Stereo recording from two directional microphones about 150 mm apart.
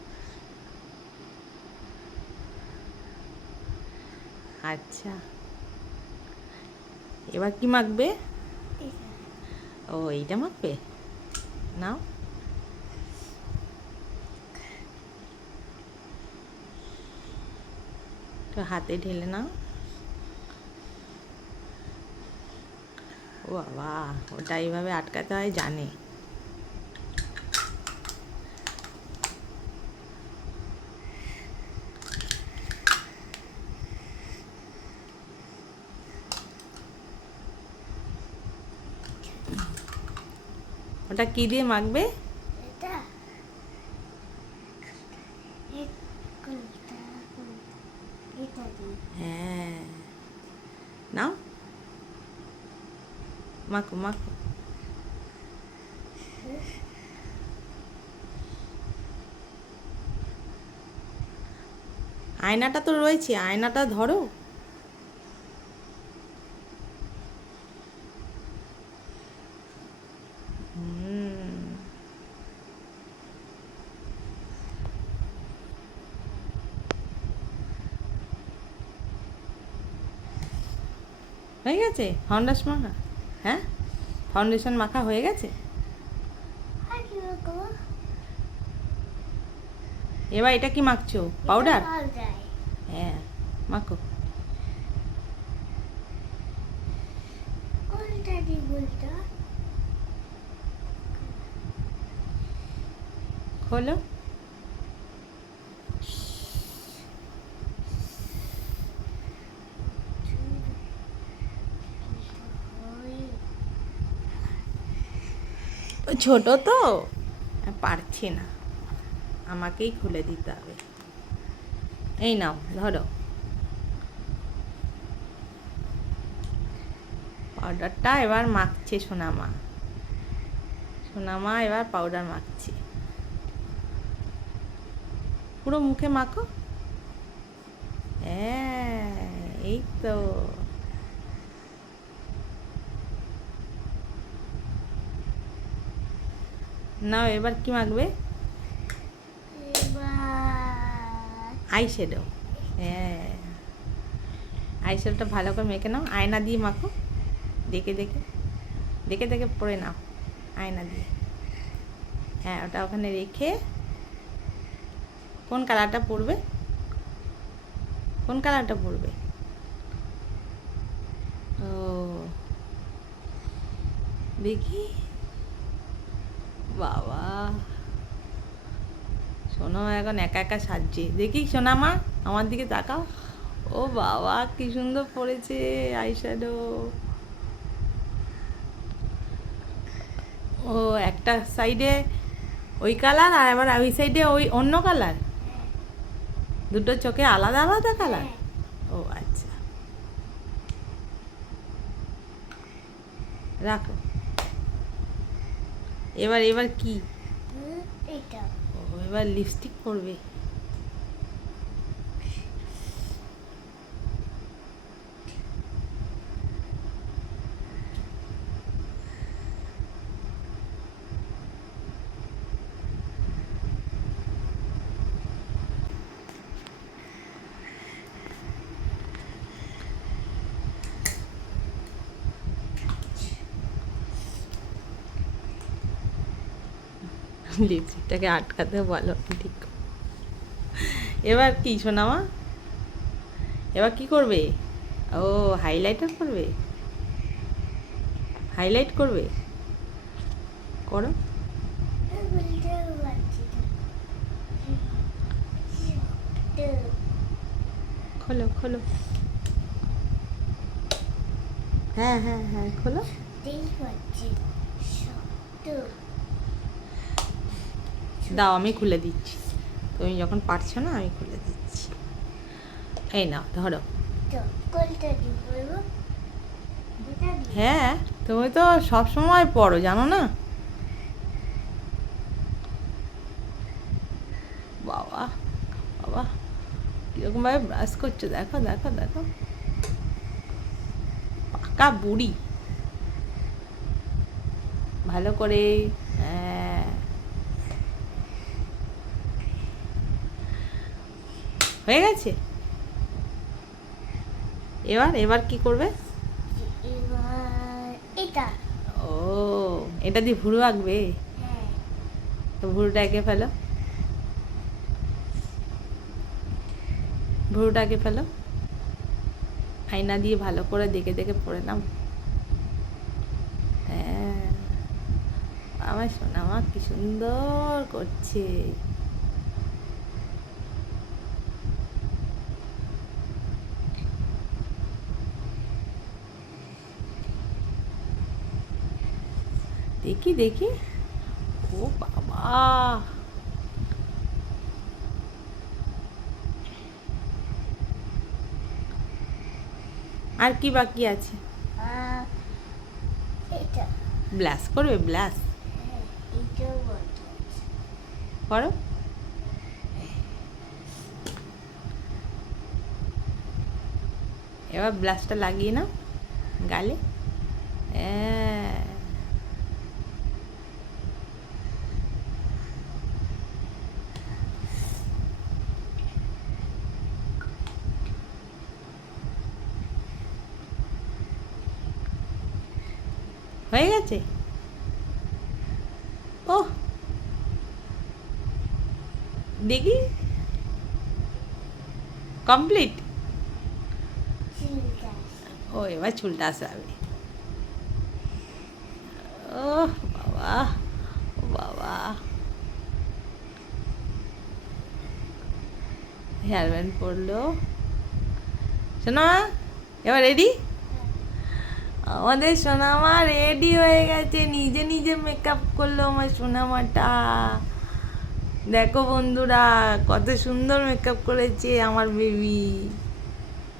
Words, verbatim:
আচ্ছা, এবার কি মাখবে? ও এইটা মাখবে, নাও। তো হাতে ঢেলে নাও। ও বাবা, ওটা এইভাবে আটকাতে হয় জানে। ওটা কি দিয়ে মাখবে? এটা হ্যাঁ, নাও মাখো মাখো। আয়নাটা তো রয়েছে, আয়নাটা ধরো। হয়ে গেছে ফাউন্ডেশন মাখা? হ্যাঁ, ফাউন্ডেশন মাখা হয়ে গেছে। এবার এটা কি মাখছো? পাউডার? হ্যাঁ, মাখো। খোলো। ছোট তো পারছি না, আমাকেই খুলে দিতে হবে। এই নাও ধরো, পাউডারটা এবার মাখছে সোনামা। সোনামা এবার পাউডার মাখছে। পুরো মুখে মাখো। হ্যাঁ, এই তো। নাও এবার কি মাখবে? Eye shadow. হ্যাঁ, আই শ্যাডোটা ভালো করে মেখে নাও। আয়না দিয়ে মাখো, দেখে দেখে দেখে দেখে পরে নাও আয়না দিয়ে। হ্যাঁ, ওটা ওখানে রেখে কোন কালারটা পড়বে? কোন কালারটা পড়বে? ও দেখি, বাবা সোনামা এখন একা একা সাজছে। দেখি সোনামা, আমার দিকে তাকাও। ও বাবা, কি সুন্দর পড়েছে আইশ্যাডো। ও একটা সাইডে ওই কালার, আর আবার ওই সাইডে ওই অন্য কালার। দুটো চোখে আলাদা আলাদা কালার। ও আচ্ছা, রাখো। এবার এবার কি? এটা। ও এবার লিপস্টিক পরবে। লিপস্টিকটাকে আটকাতে বলো ঠিক। এবার কি সোনামা, এবার কি করবে? ও হাইলাইটার করবে, হাইলাইট করবে, করো। খোলো খোলো, হ্যাঁ হ্যাঁ হ্যাঁ খোলো। দাও আমি খুলে দিচ্ছি, তুমি যখন পারছো না আমি খুলে দিচ্ছি। এই নাও ধরো। হ্যাঁ তুমি তো সব সময় পড়ো জানো না। বাবা বাবা কিরকম ভাবে ব্রাশ করছো, দেখো দেখো দেখো, পাকা বুড়ি। ভালো করে, হ্যাঁ হয়ে গেছে। এবার এবার কি করবে? এটা ও এটা দিয়ে ভুরু আঁকবে। তো ভুরুটা এঁকে ফেলো, ভুরুটা এঁকে ফেলো। আয়না দিয়ে ভালো করে দেখে দেখে পড়ে নাও। হ্যাঁ আমার সোনামা কি সুন্দর করছে। দেখি দেখি, ও বাবা আর কি বাকি আছে? ব্লাশ করবে, ব্লাশ করো। এবার ব্লাশটা লাগিয়ে নাও গালে। হয়ে গেছে। ও দেখি কমপ্লিট। ও এবার চুলটা আসাবে। ও বাবা ও বাবা, হেয়ার ব্যান্ড পরলো। শোনা এবার রেডি। আমাদের সোনামা রেডি হয়ে গেছে, নিজে নিজে মেকআপ করলো আমার সোনামাটা। দেখো বন্ধুরা কত সুন্দর মেকআপ করেছে আমার বেবি।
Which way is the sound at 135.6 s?
5° left (ahead or behind).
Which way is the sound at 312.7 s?
10° left (ahead or behind).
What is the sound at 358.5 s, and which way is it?
Speech, 10° left (ahead or behind).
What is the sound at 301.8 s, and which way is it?
A woman's voice, 5° left (ahead or behind).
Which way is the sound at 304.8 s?
5° left (ahead or behind).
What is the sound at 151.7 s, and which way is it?
A woman's voice, 5° left (ahead or behind).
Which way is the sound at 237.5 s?
5° right (ahead or behind).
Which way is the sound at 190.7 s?
5° left (ahead or behind).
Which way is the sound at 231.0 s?
15° right (ahead or behind).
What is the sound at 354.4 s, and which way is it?
A woman's voice, centre (ahead or behind).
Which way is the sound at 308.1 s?
10° left (ahead or behind).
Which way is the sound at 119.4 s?
10° left (ahead or behind).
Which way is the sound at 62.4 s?
5° left (ahead or behind).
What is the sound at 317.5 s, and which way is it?
Speech, 10° left (ahead or behind).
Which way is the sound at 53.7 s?
Centre (ahead or behind).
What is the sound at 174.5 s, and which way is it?
A woman's voice, 5° left (ahead or behind).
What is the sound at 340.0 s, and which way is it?
A woman's voice, 10° left (ahead or behind).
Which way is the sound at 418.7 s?
15° left (ahead or behind).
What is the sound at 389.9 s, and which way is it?
A woman's voice, 10° left (ahead or behind).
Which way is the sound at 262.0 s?
25° right (ahead or behind).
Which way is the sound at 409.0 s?
5° left (ahead or behind).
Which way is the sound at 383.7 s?
5° left (ahead or behind).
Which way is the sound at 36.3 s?
20° right (ahead or behind).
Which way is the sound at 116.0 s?
25° right (ahead or behind).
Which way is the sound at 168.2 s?
5° left (ahead or behind).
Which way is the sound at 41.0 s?
5° left (ahead or behind).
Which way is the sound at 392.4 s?
5° left (ahead or behind).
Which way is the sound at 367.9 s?
5° left (ahead or behind).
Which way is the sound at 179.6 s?
5° left (ahead or behind).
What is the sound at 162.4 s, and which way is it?
A woman's voice, 10° left (ahead or behind).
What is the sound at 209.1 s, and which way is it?
A woman's voice, 10° left (ahead or behind).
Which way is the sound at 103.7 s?
5° left (ahead or behind).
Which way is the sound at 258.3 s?
5° left (ahead or behind).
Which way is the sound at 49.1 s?
5° left (ahead or behind).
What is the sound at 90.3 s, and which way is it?
A woman's voice, 5° left (ahead or behind).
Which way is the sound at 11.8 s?
5° left (ahead or behind).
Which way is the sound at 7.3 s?
10° left (ahead or behind).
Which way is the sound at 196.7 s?
10° left (ahead or behind).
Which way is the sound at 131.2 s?
5° left (ahead or behind).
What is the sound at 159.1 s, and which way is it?
A woman's voice, 10° left (ahead or behind).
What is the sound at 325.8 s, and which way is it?
Speech, 10° left (ahead or behind).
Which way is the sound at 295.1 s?
10° left (ahead or behind).